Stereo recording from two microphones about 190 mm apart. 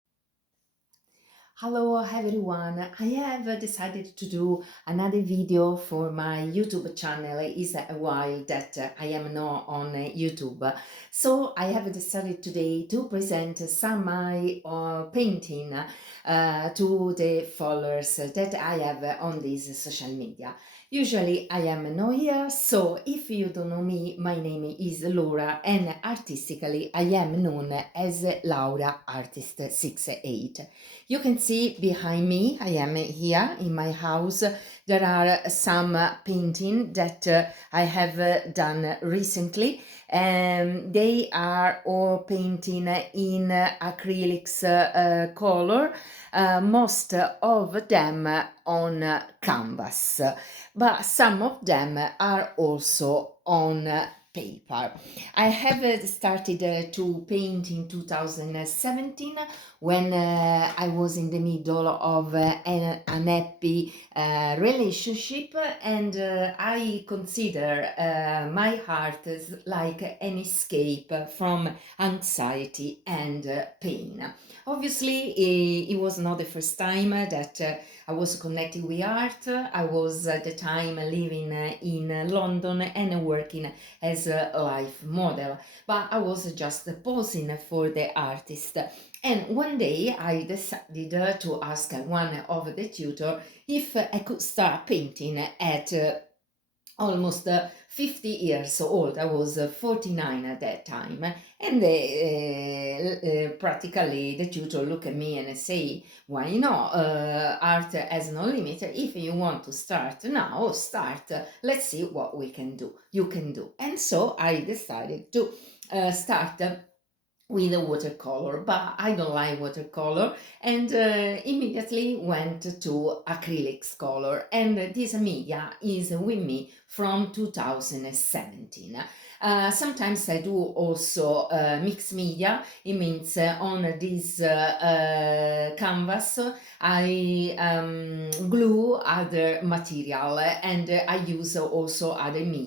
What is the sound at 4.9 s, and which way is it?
Speech, 20° right (ahead or behind).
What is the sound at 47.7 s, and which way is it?
Speech, 5° right (ahead or behind).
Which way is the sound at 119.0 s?
20° right (ahead or behind).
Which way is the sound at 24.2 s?
35° right (ahead or behind).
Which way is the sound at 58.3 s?
25° right (ahead or behind).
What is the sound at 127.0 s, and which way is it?
Speech, 25° right (ahead or behind).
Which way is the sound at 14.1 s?
20° right (ahead or behind).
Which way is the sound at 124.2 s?
25° right (ahead or behind).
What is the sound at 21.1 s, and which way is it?
Speech, 25° right (ahead or behind).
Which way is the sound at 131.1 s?
20° right (ahead or behind).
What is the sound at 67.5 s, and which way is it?
Speech, 25° right (ahead or behind).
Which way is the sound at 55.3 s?
35° right (ahead or behind).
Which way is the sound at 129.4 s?
25° right (ahead or behind).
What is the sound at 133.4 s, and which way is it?
Speech, 20° right (ahead or behind).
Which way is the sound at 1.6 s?
20° right (ahead or behind).